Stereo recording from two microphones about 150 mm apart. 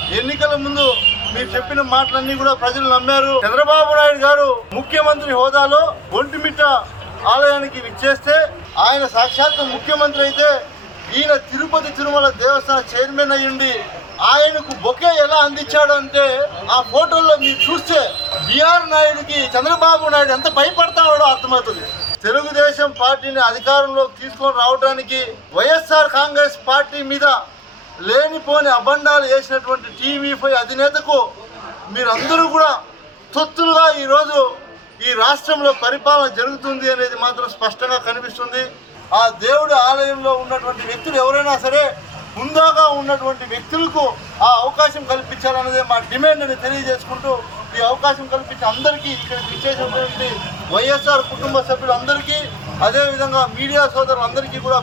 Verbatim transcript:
ఎన్నికల ముందు మీరు చెప్పిన మాటలన్నీ కూడా ప్రజలు నమ్మారు. చంద్రబాబు నాయుడు గారు ముఖ్యమంత్రి హోదాలో ఒంటిమిట్ట ఆలయానికి విచ్చేస్తే ఆయన సాక్షాత్ ముఖ్యమంత్రి అయితే ఈయన తిరుపతి తిరుమల దేవస్థాన చైర్మన్ అయ్యింది. ఆయనకు బొకే ఎలా అందించాడు అంటే ఆ ఫోటోల్లో మీరు చూస్తే బిఆర్ నాయుడుకి చంద్రబాబు నాయుడు ఎంత భయపడతాడో అర్థమవుతుంది. తెలుగుదేశం పార్టీని అధికారంలోకి తీసుకొని రావడానికి వైఎస్ఆర్ కాంగ్రెస్ పార్టీ మీద లేనిపోని అబండాలు వేసినటువంటి టీవీ ఫైవ్ అధినేతకు మీరందరూ కూడా తొత్తులుగా ఈరోజు ఈ రాష్ట్రంలో పరిపాలన జరుగుతుంది అనేది మాత్రం స్పష్టంగా కనిపిస్తుంది. ఆ దేవుడి ఆలయంలో ఉన్నటువంటి వ్యక్తులు ఎవరైనా సరే ముందుగా ఉన్నటువంటి వ్యక్తులకు ఆ అవకాశం కల్పించాలన్నదే మా డిమాండ్ అని తెలియజేసుకుంటూ ఈ అవకాశం కల్పించి అందరికీ ఇక్కడ విచ్చేసినటువంటి వైఎస్ఆర్ కుటుంబ సభ్యులందరికీ అదేవిధంగా మీడియా సోదరులందరికీ కూడా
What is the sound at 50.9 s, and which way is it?
A man's voice, 20° left (ahead or behind).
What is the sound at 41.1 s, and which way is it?
A man's voice, 15° left (ahead or behind).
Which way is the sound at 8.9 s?
45° left (ahead or behind).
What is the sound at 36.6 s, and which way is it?
A man's voice, 20° left (ahead or behind).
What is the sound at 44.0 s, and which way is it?
Speech, 20° left (ahead or behind).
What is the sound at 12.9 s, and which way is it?
A man's voice, 45° left (ahead or behind).